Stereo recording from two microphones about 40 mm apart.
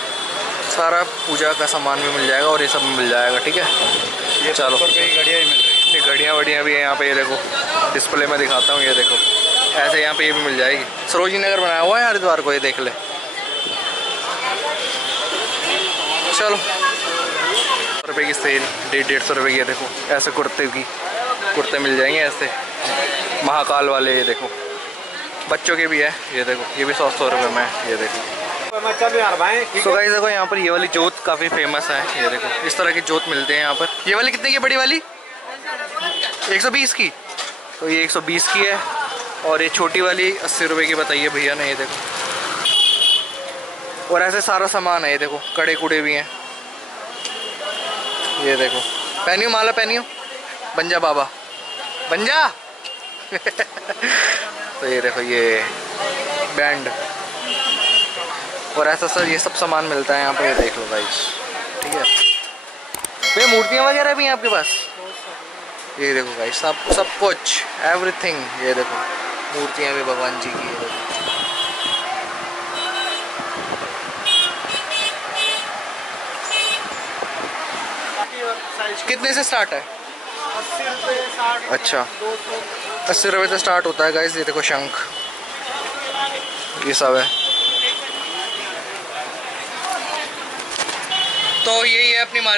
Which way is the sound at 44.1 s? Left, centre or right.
Right.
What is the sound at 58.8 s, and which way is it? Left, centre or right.
Speech, right.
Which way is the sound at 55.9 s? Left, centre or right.
Centre.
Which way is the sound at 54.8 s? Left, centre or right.
Centre.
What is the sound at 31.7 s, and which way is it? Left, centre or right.
Speech, right.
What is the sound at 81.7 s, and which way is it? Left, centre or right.
Speech, right.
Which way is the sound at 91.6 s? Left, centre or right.
Centre.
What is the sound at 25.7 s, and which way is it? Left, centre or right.
Speech, centre.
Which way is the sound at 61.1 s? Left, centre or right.
Right.